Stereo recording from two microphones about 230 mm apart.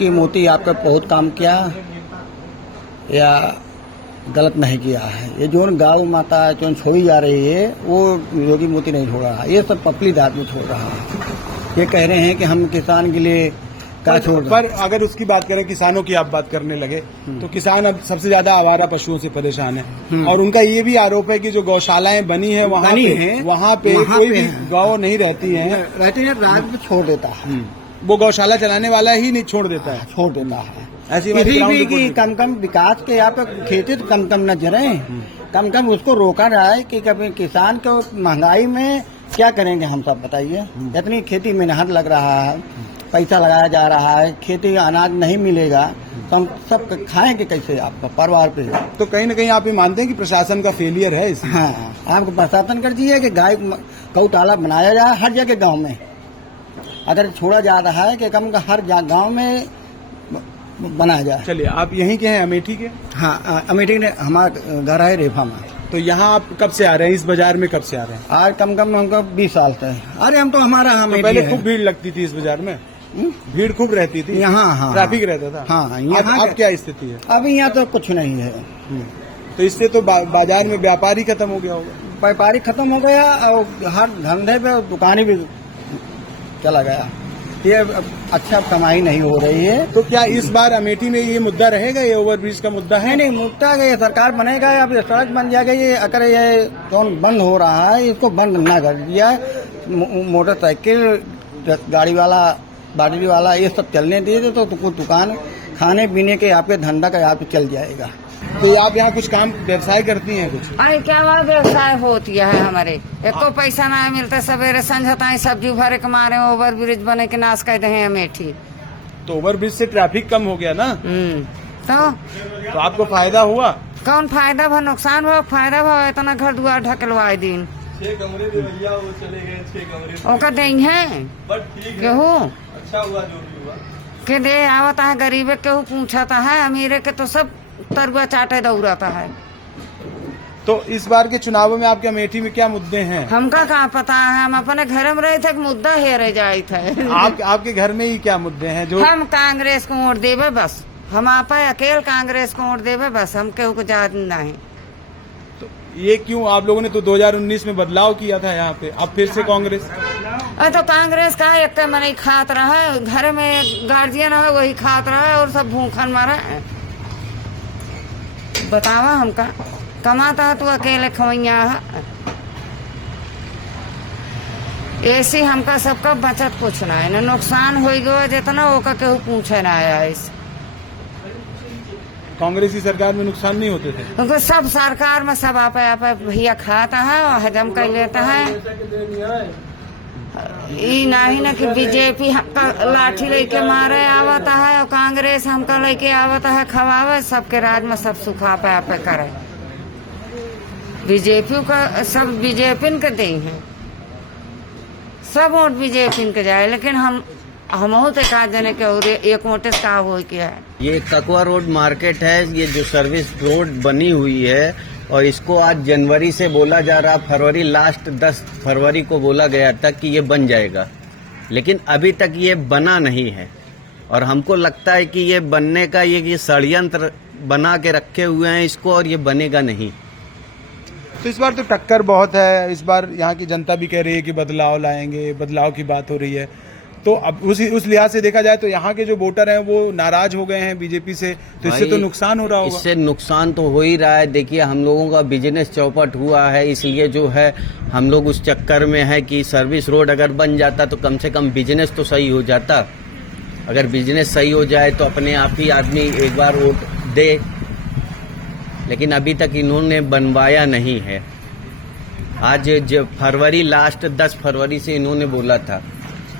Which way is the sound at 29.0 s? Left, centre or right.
Left.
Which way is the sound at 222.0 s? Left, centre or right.
Left.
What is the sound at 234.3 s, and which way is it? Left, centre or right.
A man's voice, left.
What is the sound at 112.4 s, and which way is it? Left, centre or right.
Speech, left.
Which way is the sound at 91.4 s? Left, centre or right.
Left.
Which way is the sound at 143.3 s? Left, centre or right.
Left.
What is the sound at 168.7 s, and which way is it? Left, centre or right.
A woman's voice, left.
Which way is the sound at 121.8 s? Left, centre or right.
Left.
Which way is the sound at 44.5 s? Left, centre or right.
Left.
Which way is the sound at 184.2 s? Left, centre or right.
Left.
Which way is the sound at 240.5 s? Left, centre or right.
Left.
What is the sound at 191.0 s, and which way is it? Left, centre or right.
Speech, left.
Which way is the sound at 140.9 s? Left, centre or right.
Centre.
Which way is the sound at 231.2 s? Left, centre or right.
Centre.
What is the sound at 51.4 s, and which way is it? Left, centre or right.
A man's voice, left.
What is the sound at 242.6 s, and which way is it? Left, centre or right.
Speech, left.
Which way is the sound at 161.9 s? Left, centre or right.
Left.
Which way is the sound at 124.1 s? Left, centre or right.
Left.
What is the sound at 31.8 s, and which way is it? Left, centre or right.
Speech, left.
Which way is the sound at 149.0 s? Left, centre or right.
Left.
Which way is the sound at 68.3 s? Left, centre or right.
Left.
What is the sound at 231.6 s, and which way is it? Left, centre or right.
Speech, centre.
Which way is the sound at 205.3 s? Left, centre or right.
Left.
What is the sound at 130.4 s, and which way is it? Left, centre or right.
Speech, left.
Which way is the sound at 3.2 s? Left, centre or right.
Left.